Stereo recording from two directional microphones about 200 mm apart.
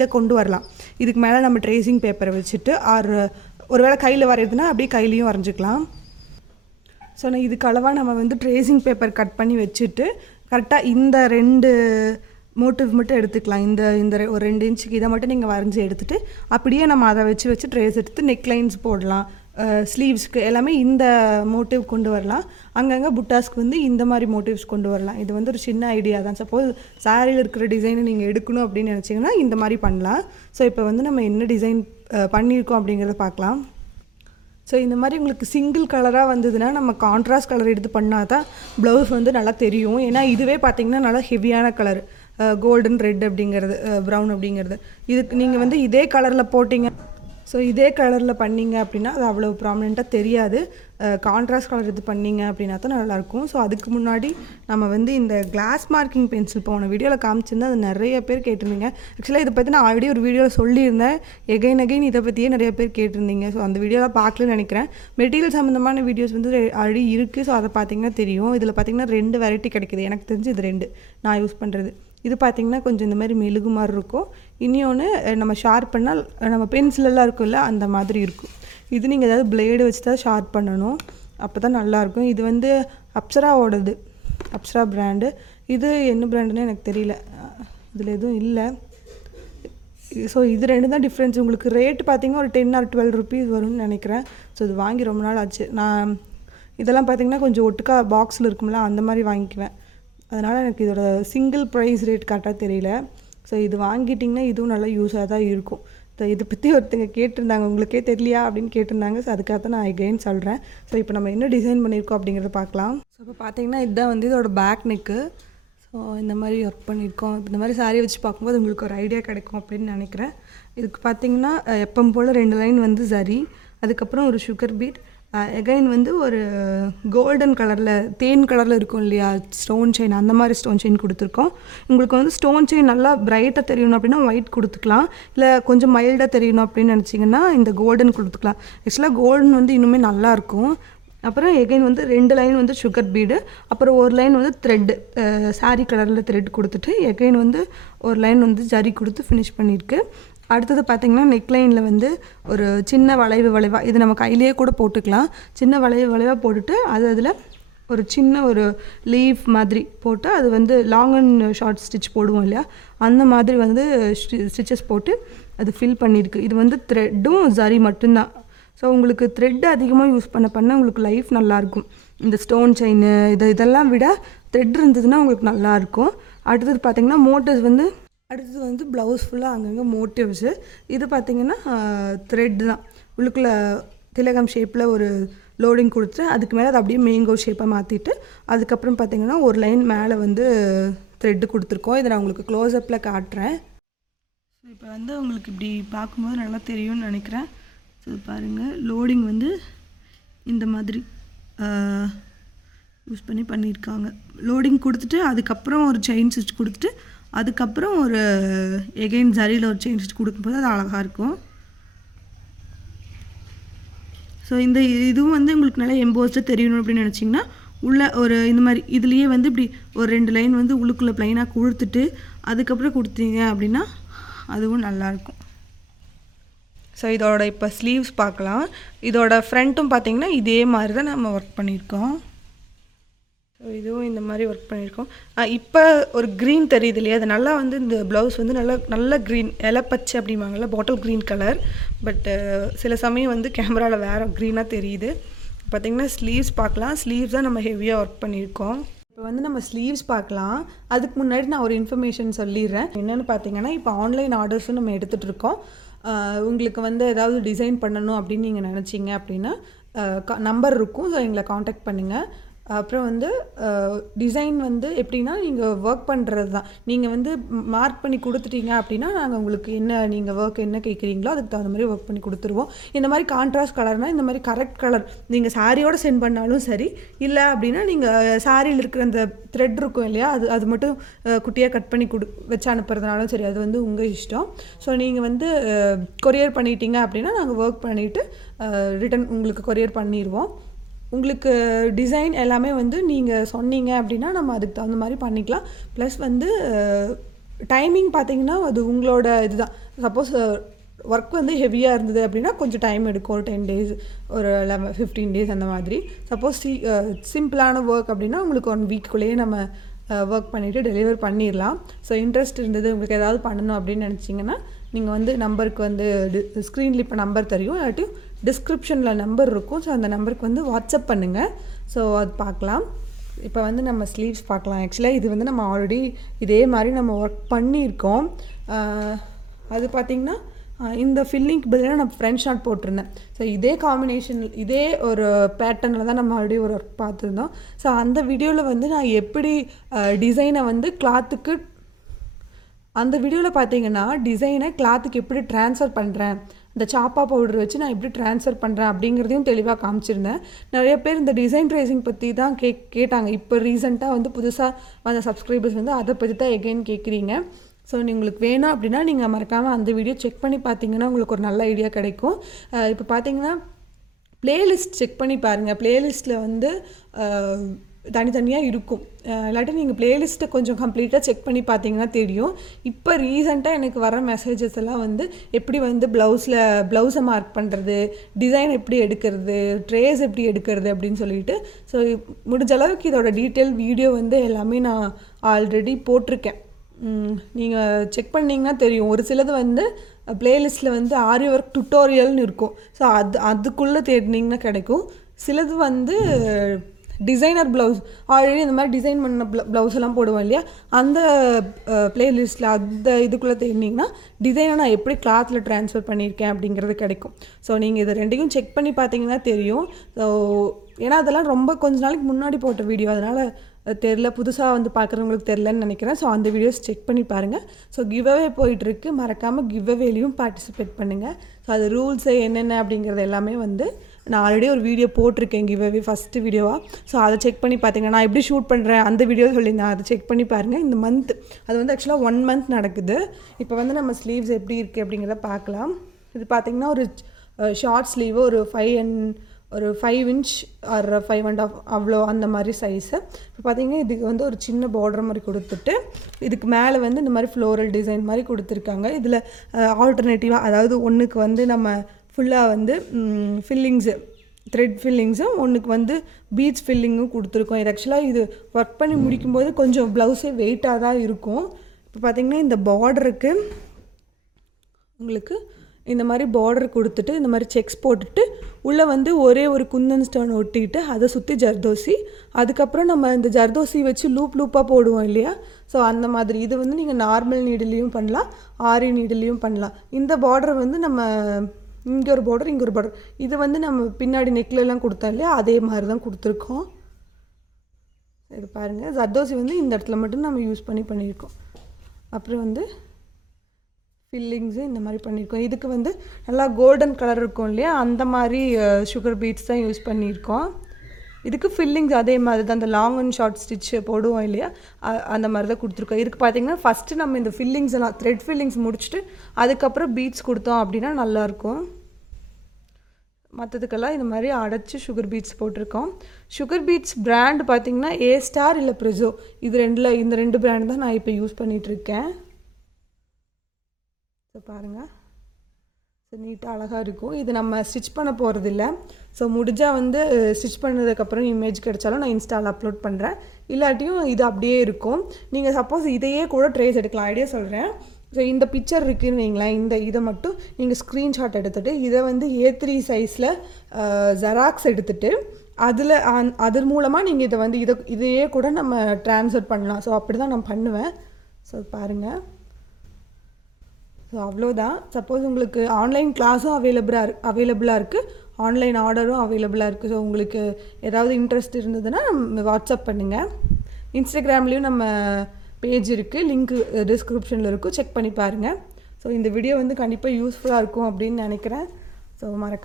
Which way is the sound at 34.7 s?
40° right (ahead or behind).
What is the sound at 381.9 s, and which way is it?
A woman's voice, 30° right (ahead or behind).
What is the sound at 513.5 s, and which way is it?
A woman's voice, 5° right (ahead or behind).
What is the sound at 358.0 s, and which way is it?
A woman's voice, 35° right (ahead or behind).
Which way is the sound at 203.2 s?
5° right (ahead or behind).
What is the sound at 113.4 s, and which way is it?
Speech, 50° right (ahead or behind).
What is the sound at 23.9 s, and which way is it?
Speech, 35° right (ahead or behind).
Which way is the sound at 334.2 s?
20° right (ahead or behind).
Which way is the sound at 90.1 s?
35° right (ahead or behind).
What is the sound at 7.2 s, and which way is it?
A woman's voice, 35° right (ahead or behind).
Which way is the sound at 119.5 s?
55° right (ahead or behind).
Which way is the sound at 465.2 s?
30° right (ahead or behind).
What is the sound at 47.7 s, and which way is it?
Speech, 40° right (ahead or behind).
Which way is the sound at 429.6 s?
40° right (ahead or behind).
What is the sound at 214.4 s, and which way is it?
Speech, centre (ahead or behind).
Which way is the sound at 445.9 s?
35° right (ahead or behind).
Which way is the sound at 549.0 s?
25° right (ahead or behind).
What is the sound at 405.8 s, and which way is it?
A woman's voice, 25° right (ahead or behind).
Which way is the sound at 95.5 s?
35° right (ahead or behind).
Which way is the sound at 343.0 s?
25° right (ahead or behind).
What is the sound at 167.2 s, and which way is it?
Speech, 55° right (ahead or behind).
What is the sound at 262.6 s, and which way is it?
A woman's voice, 25° right (ahead or behind).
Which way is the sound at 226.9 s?
Centre (ahead or behind).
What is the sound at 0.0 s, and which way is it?
A woman's voice, 35° right (ahead or behind).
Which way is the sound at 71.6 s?
35° right (ahead or behind).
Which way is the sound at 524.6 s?
15° right (ahead or behind).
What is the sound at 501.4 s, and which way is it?
A woman's voice, 5° right (ahead or behind).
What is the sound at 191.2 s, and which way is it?
Speech, 60° right (ahead or behind).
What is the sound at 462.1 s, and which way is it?
Speech, 35° right (ahead or behind).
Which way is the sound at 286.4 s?
30° right (ahead or behind).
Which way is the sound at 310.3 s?
25° right (ahead or behind).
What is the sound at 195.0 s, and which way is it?
Speech, centre (ahead or behind).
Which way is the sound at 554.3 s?
25° right (ahead or behind).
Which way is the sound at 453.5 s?
35° right (ahead or behind).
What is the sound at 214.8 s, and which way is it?
Speech, centre (ahead or behind).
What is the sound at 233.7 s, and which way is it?
Speech, 5° right (ahead or behind).